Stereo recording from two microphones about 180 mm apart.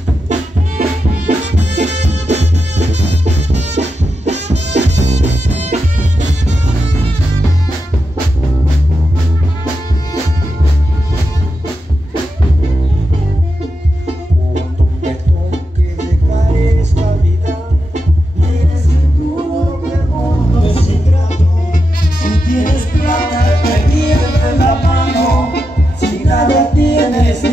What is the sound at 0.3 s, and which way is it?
Music, 40° right (ahead or behind).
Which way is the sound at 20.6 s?
30° left (ahead or behind).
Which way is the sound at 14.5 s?
40° right (ahead or behind).